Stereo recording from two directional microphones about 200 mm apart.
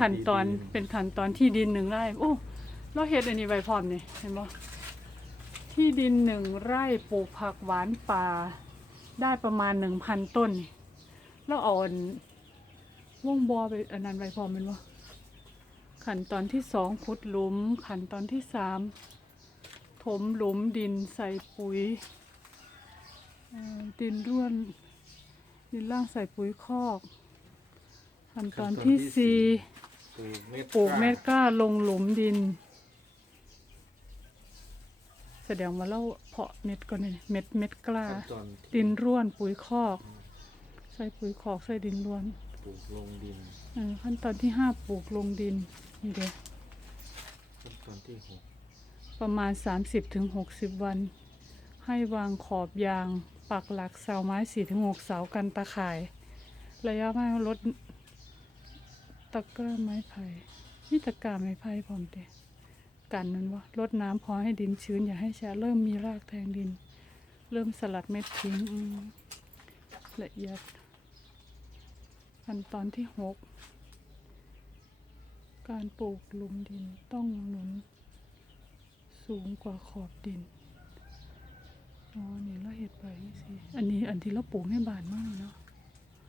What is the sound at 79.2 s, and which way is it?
A woman's voice, 5° right (ahead or behind).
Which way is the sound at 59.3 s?
Centre (ahead or behind).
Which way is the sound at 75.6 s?
Centre (ahead or behind).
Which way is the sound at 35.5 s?
5° right (ahead or behind).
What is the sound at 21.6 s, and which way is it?
Speech, 10° left (ahead or behind).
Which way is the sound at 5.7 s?
15° left (ahead or behind).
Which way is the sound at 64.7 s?
Centre (ahead or behind).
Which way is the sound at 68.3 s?
25° right (ahead or behind).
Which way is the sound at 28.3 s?
10° left (ahead or behind).